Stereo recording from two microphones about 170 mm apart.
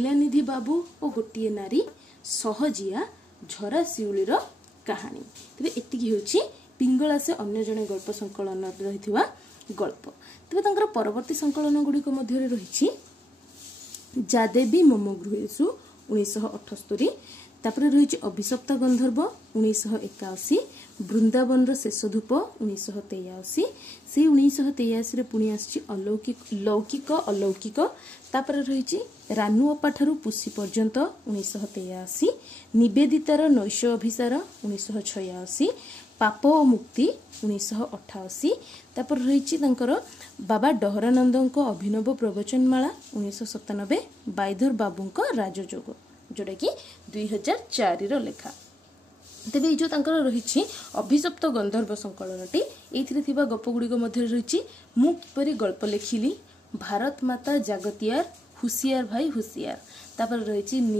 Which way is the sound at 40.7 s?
5° left (ahead or behind).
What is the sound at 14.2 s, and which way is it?
A woman's voice, 15° left (ahead or behind).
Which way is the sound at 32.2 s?
10° left (ahead or behind).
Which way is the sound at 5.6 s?
Centre (ahead or behind).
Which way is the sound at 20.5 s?
15° left (ahead or behind).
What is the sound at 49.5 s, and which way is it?
Speech, 10° left (ahead or behind).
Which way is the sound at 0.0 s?
5° left (ahead or behind).